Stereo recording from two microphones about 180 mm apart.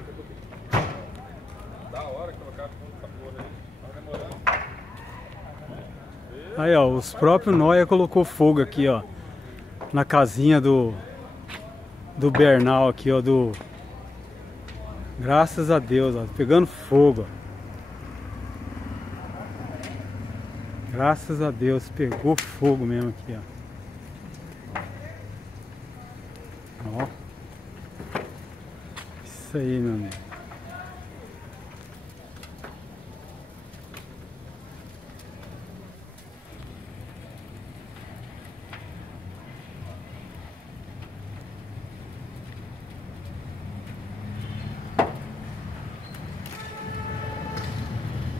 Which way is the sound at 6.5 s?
Centre (ahead or behind).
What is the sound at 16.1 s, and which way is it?
Speech, centre (ahead or behind).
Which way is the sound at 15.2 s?
Centre (ahead or behind).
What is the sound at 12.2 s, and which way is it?
Speech, centre (ahead or behind).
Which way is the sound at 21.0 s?
Centre (ahead or behind).